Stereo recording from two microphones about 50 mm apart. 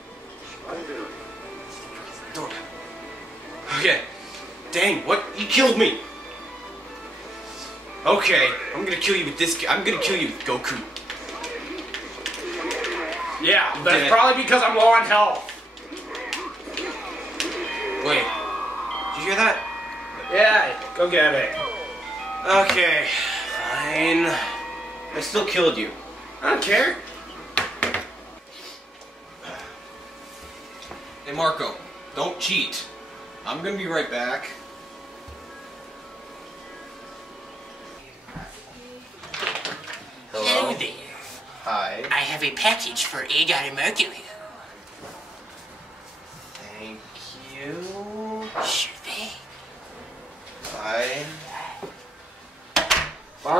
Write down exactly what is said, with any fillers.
Don't. Okay. Dang, what? You killed me! Okay, I'm gonna kill you with this. I'm gonna kill you with Goku. Yeah, that's Dead. probably because I'm low on health. Wait, did you hear that? Yeah, go get it. Okay, fine. I still killed you. I don't care. Hey Marco, don't cheat. I'm gonna be right back. Hello? Hello there. Hi. I have a package for Adon Mercury. Thank you. Sure thing. Bye.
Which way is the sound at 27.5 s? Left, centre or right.
Left.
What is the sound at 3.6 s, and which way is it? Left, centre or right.
Music, centre.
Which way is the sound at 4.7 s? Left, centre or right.
Centre.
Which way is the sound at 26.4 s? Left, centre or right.
Centre.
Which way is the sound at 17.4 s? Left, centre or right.
Centre.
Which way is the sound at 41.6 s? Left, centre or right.
Centre.